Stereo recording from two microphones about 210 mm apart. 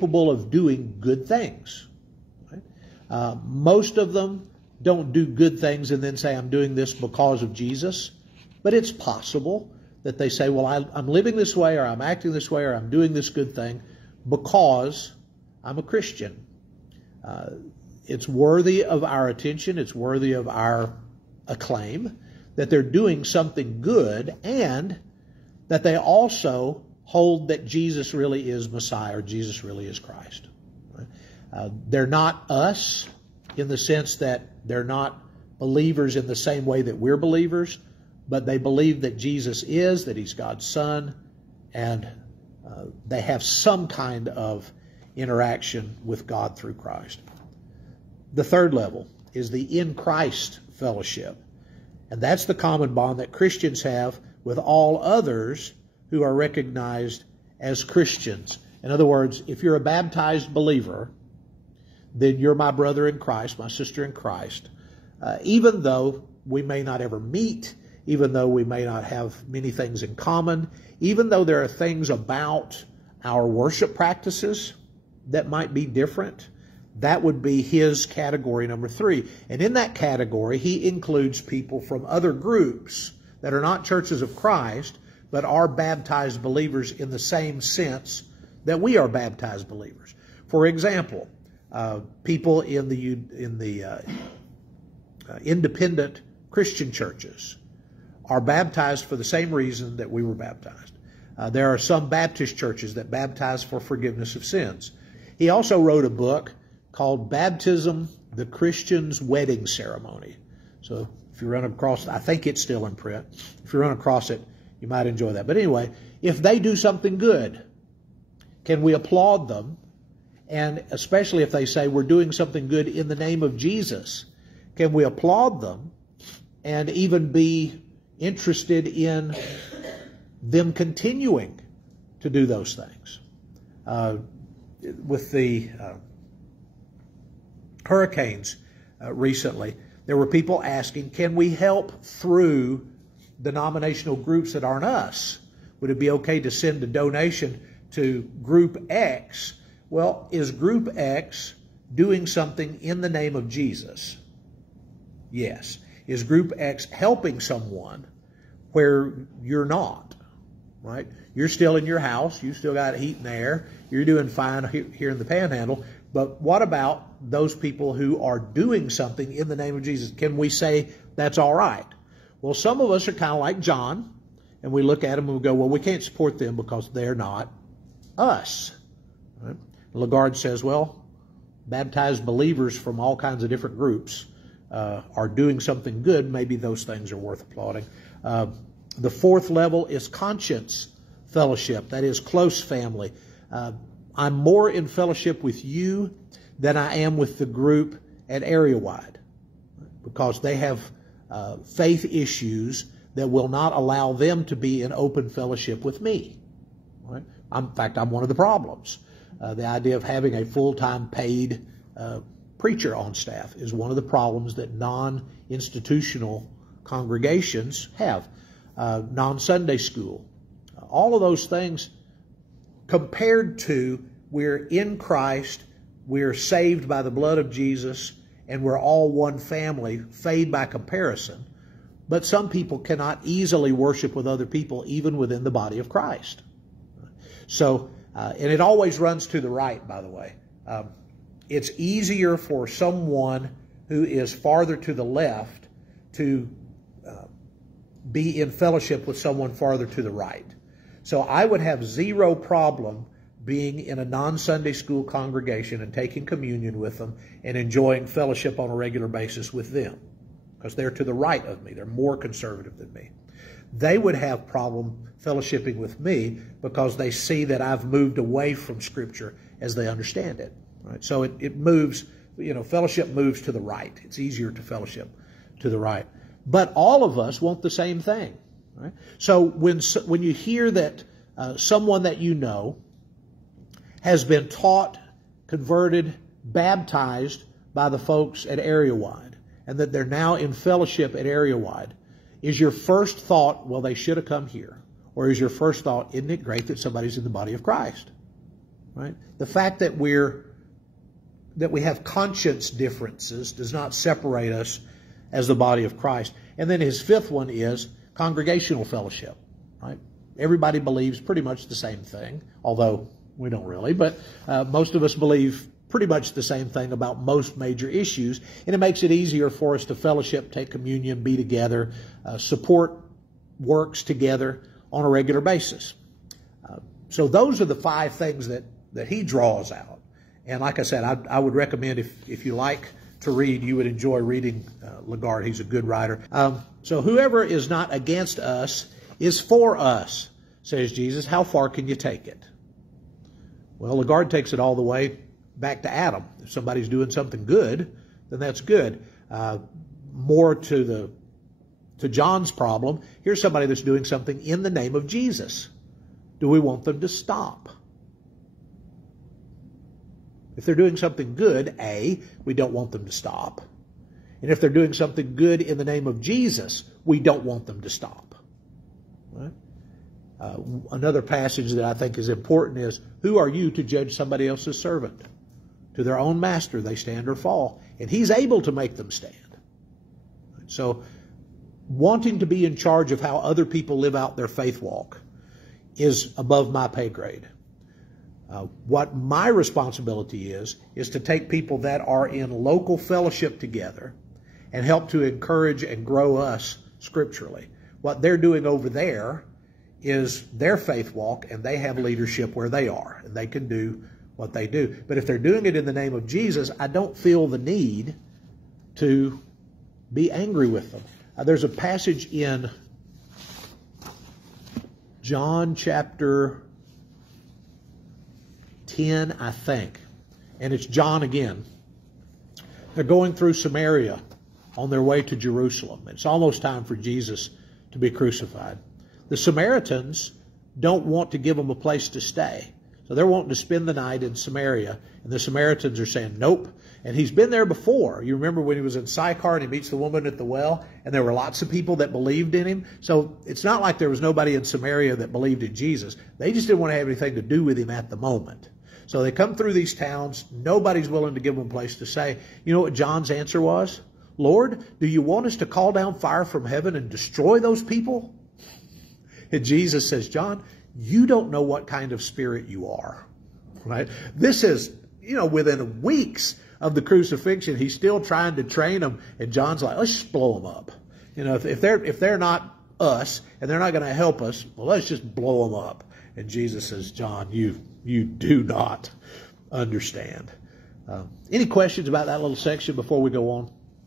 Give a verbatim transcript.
capable of doing good things. Right? Uh, most of them don't do good things and then say, I'm doing this because of Jesus. But it's possible that they say, well, I, I'm living this way, or I'm acting this way, or I'm doing this good thing because I'm a Christian. Uh, it's worthy of our attention. It's worthy of our acclaim that they're doing something good, and that they also hold that Jesus really is Messiah, or Jesus really is Christ. Right? Uh, they're not us in the sense that they're not believers in the same way that we're believers, but they believe that Jesus is, that He's God's Son, and uh, they have some kind of interaction with God through Christ. The third level is the in Christ fellowship. And that's the common bond that Christians have with all others who are recognized as Christians. In other words, if you're a baptized believer, then you're my brother in Christ, my sister in Christ. Uh, even though we may not ever meet, even though we may not have many things in common, even though there are things about our worship practices that might be different, that would be his category number three. And in that category, he includes people from other groups that are not churches of Christ, but are baptized believers in the same sense that we are baptized believers. For example, uh, people in the in the uh, uh, independent Christian churches are baptized for the same reason that we were baptized. Uh, there are some Baptist churches that baptize for forgiveness of sins. He also wrote a book called Baptism, the Christian's Wedding Ceremony. So if you run across, I think it's still in print. If you run across it, you might enjoy that. But anyway, if they do something good, can we applaud them? And especially if they say we're doing something good in the name of Jesus, can we applaud them and even be interested in them continuing to do those things? Uh, with the uh, hurricanes uh, recently, there were people asking, can we help through denominational groups that aren't us? Would it be okay to send a donation to Group X? Well, is Group X doing something in the name of Jesus? Yes. Is Group X helping someone where you're not? Right? You're still in your house. You still got heat and air. You're doing fine here in the Panhandle. But what about those people who are doing something in the name of Jesus? Can we say that's all right? Well, some of us are kind of like John, and we look at them and we go, well, we can't support them because they're not us. Right? Lagarde says, well, baptized believers from all kinds of different groups uh, are doing something good. Maybe those things are worth applauding. Uh, the fourth level is conscience fellowship. That is close family. Uh, I'm more in fellowship with you than I am with the group at Area Wide, because they have uh, faith issues that will not allow them to be in open fellowship with me. Right? I'm, in fact, I'm one of the problems. Uh, the idea of having a full-time paid uh, preacher on staff is one of the problems that non-institutional congregations have. Uh, non-Sunday school. All of those things compared to we're in Christ, we're saved by the blood of Jesus, and we're all one family, fade by comparison. But some people cannot easily worship with other people, even within the body of Christ. So, uh, and it always runs to the right, by the way. Um, it's easier for someone who is farther to the left to uh, be in fellowship with someone farther to the right. So I would have zero problem being in a non-Sunday school congregation and taking communion with them and enjoying fellowship on a regular basis with them, because they're to the right of me. They're more conservative than me. They would have problem fellowshipping with me because they see that I've moved away from Scripture as they understand it. Right? So it, it moves, you know, fellowship moves to the right. It's easier to fellowship to the right. But all of us want the same thing. Right? So when, when you hear that uh, someone that you know has been taught, converted, baptized by the folks at Area Wide, and that they're now in fellowship at Area Wide, is your first thought, well, they should have come here? Or is your first thought, isn't it great that somebody's in the body of Christ? Right? The fact that we're that we have conscience differences does not separate us as the body of Christ. And then his fifth one is congregational fellowship. Right? Everybody believes pretty much the same thing, although we don't really, but uh, most of us believe pretty much the same thing about most major issues, and it makes it easier for us to fellowship, take communion, be together, uh, support works together on a regular basis. Uh, so those are the five things that, that he draws out. And like I said, I, I would recommend, if, if you like to read, you would enjoy reading uh, Lagarde. He's a good writer. Um, so whoever is not against us is for us, says Jesus. How far can you take it? Well, Lagarde takes it all the way back to Adam. If somebody's doing something good, then that's good. Uh, more to the to John's problem, here's somebody that's doing something in the name of Jesus. Do we want them to stop? If they're doing something good, A, we don't want them to stop. And if they're doing something good in the name of Jesus, we don't want them to stop. Right? Uh, another passage that I think is important is, who are you to judge somebody else's servant? To their own master they stand or fall, and he's able to make them stand. So wanting to be in charge of how other people live out their faith walk is above my pay grade. Uh, what my responsibility is, is to take people that are in local fellowship together and help to encourage and grow us scripturally. What they're doing over there is their faith walk, and they have leadership where they are, and they can do what they do. But if they're doing it in the name of Jesus, I don't feel the need to be angry with them. Uh, there's a passage in John chapter ten, I think, and it's John again. They're going through Samaria on their way to Jerusalem. It's almost time for Jesus to be crucified. The Samaritans don't want to give them a place to stay. So they're wanting to spend the night in Samaria, and the Samaritans are saying, nope. And he's been there before. You remember when he was in Sychar and he meets the woman at the well, and there were lots of people that believed in him. So it's not like there was nobody in Samaria that believed in Jesus. They just didn't want to have anything to do with him at the moment. So they come through these towns. Nobody's willing to give them a place to stay. You know what John's answer was? Lord, do you want us to call down fire from heaven and destroy those people? And Jesus says, John, you don't know what kind of spirit you are, right? This is, you know, within weeks of the crucifixion, he's still trying to train them. And John's like, let's just blow them up. You know, if, if they're, if they're not us and they're not going to help us, well, let's just blow them up. And Jesus says, John, you, you do not understand. Uh, any questions about that little section before we go on?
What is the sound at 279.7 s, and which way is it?
A man's voice, centre (ahead or behind).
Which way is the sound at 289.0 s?
Centre (ahead or behind).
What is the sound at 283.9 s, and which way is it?
A man's voice, centre (ahead or behind).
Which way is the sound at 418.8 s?
Centre (ahead or behind).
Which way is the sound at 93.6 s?
Centre (ahead or behind).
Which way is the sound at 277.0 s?
20° left (ahead or behind).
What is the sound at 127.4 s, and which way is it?
Speech, 20° left (ahead or behind).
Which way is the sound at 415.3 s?
5° left (ahead or behind).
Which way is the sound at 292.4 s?
5° left (ahead or behind).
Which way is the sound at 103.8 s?
Centre (ahead or behind).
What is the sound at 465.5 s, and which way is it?
Speech, 15° left (ahead or behind).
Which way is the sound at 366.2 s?
25° left (ahead or behind).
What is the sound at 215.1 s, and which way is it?
Speech, 25° left (ahead or behind).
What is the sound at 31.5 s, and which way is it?
Speech, 5° left (ahead or behind).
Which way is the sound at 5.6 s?
5° left (ahead or behind).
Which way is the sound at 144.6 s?
Centre (ahead or behind).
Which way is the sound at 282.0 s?
20° left (ahead or behind).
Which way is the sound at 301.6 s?
15° left (ahead or behind).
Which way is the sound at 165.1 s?
Centre (ahead or behind).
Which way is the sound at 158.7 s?
Centre (ahead or behind).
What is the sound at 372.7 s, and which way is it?
Speech, 20° left (ahead or behind).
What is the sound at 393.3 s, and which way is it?
Speech, 15° left (ahead or behind).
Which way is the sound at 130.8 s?
20° left (ahead or behind).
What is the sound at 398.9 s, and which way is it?
Speech, 15° left (ahead or behind).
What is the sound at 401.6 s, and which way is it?
Speech, 15° left (ahead or behind).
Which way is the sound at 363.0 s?
Centre (ahead or behind).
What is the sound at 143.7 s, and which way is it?
Speech, 15° left (ahead or behind).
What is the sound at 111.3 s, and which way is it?
Speech, centre (ahead or behind).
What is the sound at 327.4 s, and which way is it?
A man's voice, 25° left (ahead or behind).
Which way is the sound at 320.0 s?
25° left (ahead or behind).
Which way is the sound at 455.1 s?
5° left (ahead or behind).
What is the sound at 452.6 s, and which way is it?
Speech, 5° left (ahead or behind).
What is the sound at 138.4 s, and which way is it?
A man's voice, centre (ahead or behind).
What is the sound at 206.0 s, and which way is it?
A man's voice, 25° left (ahead or behind).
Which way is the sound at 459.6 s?
5° left (ahead or behind).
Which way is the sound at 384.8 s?
15° right (ahead or behind).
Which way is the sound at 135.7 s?
Centre (ahead or behind).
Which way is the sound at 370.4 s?
20° left (ahead or behind).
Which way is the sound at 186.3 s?
20° left (ahead or behind).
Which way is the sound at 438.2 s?
5° left (ahead or behind).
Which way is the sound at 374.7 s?
5° left (ahead or behind).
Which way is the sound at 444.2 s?
15° left (ahead or behind).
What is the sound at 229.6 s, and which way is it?
Speech, centre (ahead or behind).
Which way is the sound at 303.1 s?
15° left (ahead or behind).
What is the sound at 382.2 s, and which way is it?
A man's voice, centre (ahead or behind).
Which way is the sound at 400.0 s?
Centre (ahead or behind).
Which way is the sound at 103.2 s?
15° left (ahead or behind).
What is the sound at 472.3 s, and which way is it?
Speech, 20° left (ahead or behind).